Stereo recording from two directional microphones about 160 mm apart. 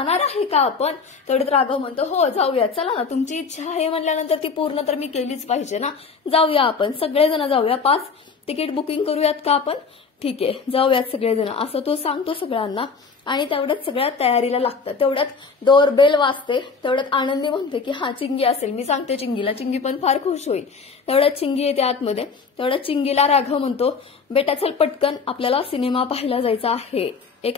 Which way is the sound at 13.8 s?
35° left (ahead or behind).